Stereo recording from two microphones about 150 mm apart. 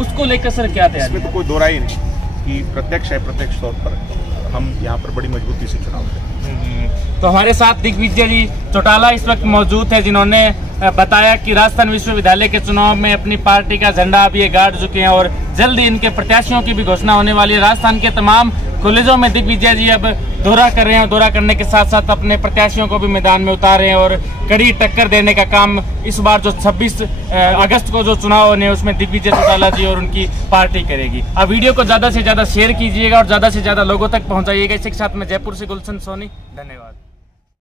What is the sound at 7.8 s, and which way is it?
A man's voice, 70° right (ahead or behind).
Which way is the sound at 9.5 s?
45° right (ahead or behind).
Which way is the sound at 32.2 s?
35° right (ahead or behind).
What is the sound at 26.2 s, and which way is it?
Speech, 15° right (ahead or behind).